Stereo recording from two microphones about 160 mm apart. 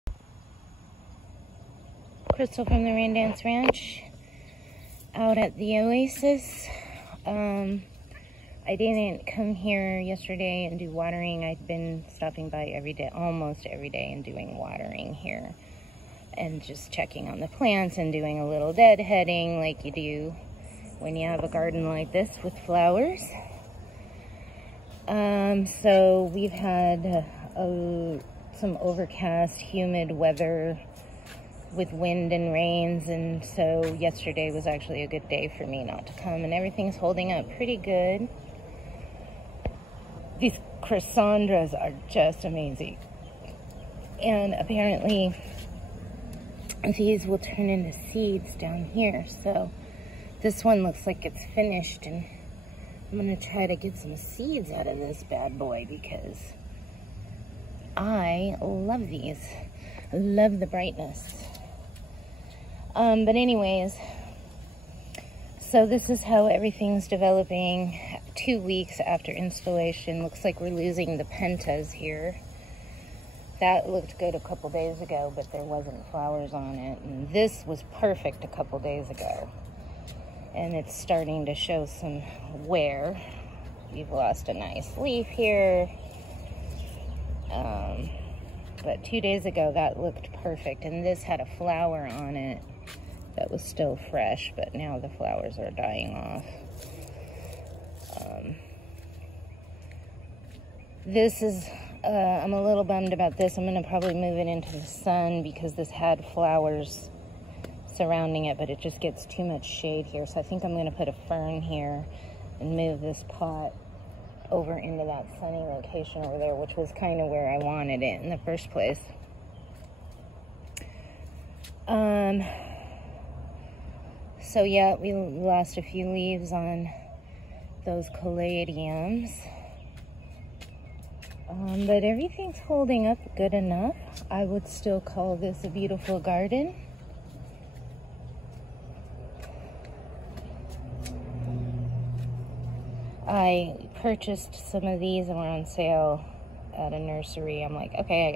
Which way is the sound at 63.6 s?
Centre (ahead or behind).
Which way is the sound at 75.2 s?
20° right (ahead or behind).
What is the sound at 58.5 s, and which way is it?
Speech, 25° right (ahead or behind).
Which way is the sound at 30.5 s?
15° left (ahead or behind).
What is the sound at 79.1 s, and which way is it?
Speech, 20° right (ahead or behind).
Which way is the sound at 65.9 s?
10° left (ahead or behind).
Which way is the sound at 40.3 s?
10° left (ahead or behind).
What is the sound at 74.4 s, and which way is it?
Speech, 40° right (ahead or behind).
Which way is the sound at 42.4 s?
5° left (ahead or behind).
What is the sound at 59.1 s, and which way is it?
Speech, 5° right (ahead or behind).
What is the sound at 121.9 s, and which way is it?
Speech, 10° left (ahead or behind).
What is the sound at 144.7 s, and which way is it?
Speech, centre (ahead or behind).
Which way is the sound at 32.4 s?
5° left (ahead or behind).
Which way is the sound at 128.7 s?
70° right (ahead or behind).